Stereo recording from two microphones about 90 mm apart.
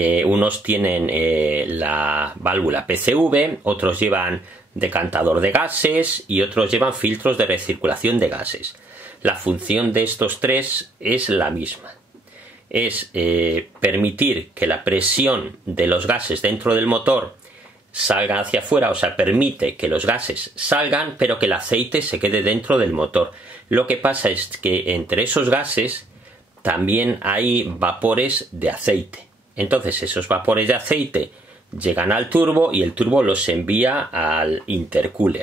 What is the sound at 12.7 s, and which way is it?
Speech, 15° right (ahead or behind).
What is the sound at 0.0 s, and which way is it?
Speech, 15° right (ahead or behind).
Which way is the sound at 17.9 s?
15° right (ahead or behind).